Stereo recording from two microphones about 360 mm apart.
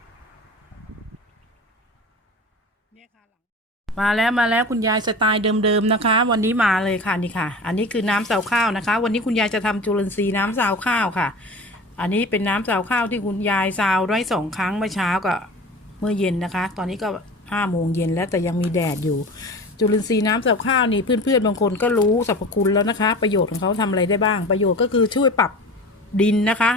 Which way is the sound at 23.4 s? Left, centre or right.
Left.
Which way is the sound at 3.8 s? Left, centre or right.
Centre.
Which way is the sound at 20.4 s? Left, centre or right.
Left.